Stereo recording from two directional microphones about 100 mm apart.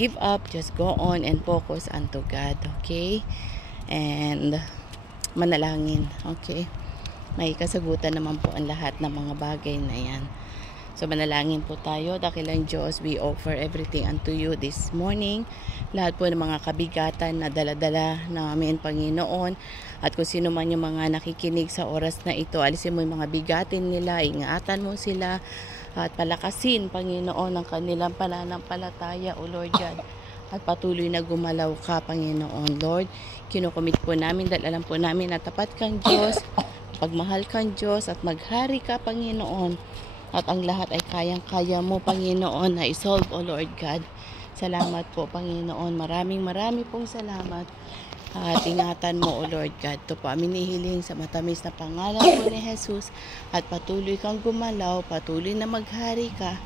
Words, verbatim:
Give up, just go on and focus unto God, okay? And manalangin, okay? May kasagutan naman po ang lahat ng mga bagay na yan. So manalangin po tayo. Dakilang Diyos, we offer everything unto you this morning. Lahat po ng mga kabigatan na dala-dala namin, Panginoon. At kung sino man yung mga nakikinig sa oras na ito, alisin mo yung mga bigatin nila, ingatan mo sila, at palakasin, Panginoon, ang kanilang pananampalataya, O Lord God. At patuloy na gumalaw ka, Panginoon, Lord. Kinukomit po namin dahil alam po namin na tapat kang Diyos, pagmahal kang Diyos, at maghari ka, Panginoon. At ang lahat ay kayang-kaya mo, Panginoon, na isolve, O Lord God. Salamat po, Panginoon. Maraming maraming pong salamat. At ingatan mo, O Lord God. Ito po amin nihiling sa matamis na pangalan po ni Jesus. At patuloy kang gumalaw, patuloy na maghari ka.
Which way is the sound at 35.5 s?
35° left (ahead or behind).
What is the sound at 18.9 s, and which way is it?
Speech, 20° left (ahead or behind).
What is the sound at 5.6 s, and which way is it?
Speech, 35° left (ahead or behind).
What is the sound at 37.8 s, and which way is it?
Speech, 25° left (ahead or behind).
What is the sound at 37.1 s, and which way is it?
Speech, 50° left (ahead or behind).